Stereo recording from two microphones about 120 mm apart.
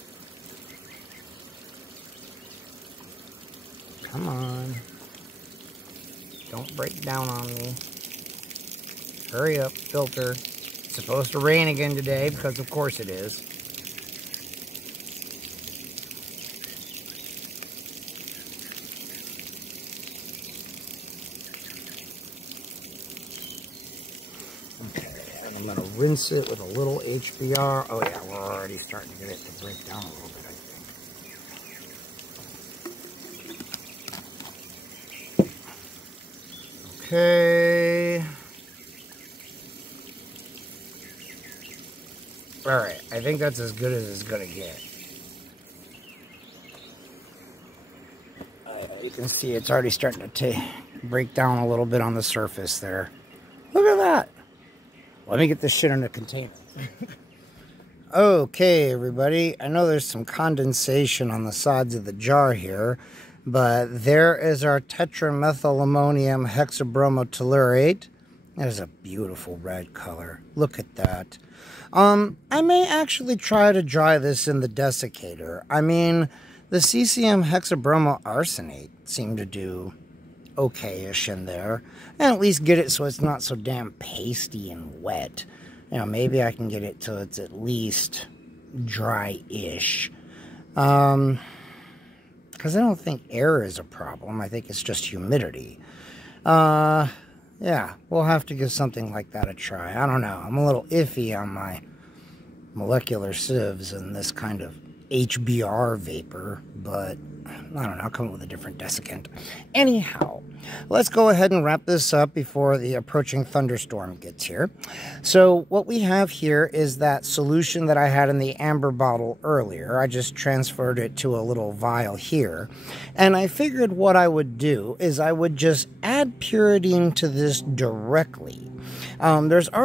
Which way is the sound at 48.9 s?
35° left (ahead or behind).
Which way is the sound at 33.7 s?
25° left (ahead or behind).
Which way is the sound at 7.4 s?
65° right (ahead or behind).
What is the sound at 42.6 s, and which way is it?
Speech, 15° right (ahead or behind).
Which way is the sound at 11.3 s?
15° right (ahead or behind).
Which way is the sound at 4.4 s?
5° left (ahead or behind).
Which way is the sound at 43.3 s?
15° right (ahead or behind).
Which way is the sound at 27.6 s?
20° left (ahead or behind).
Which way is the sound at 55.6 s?
25° left (ahead or behind).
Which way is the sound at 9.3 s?
20° right (ahead or behind).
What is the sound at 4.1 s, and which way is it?
Speech, 25° left (ahead or behind).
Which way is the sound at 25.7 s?
40° left (ahead or behind).